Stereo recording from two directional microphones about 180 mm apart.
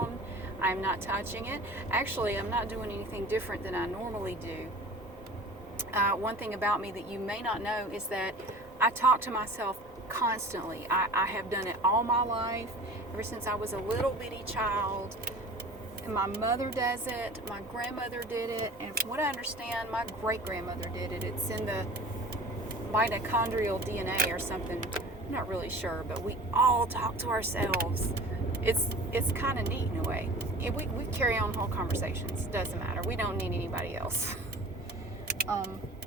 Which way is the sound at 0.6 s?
10° right (ahead or behind).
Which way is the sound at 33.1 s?
10° right (ahead or behind).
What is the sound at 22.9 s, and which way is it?
Speech, 10° right (ahead or behind).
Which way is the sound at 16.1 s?
15° right (ahead or behind).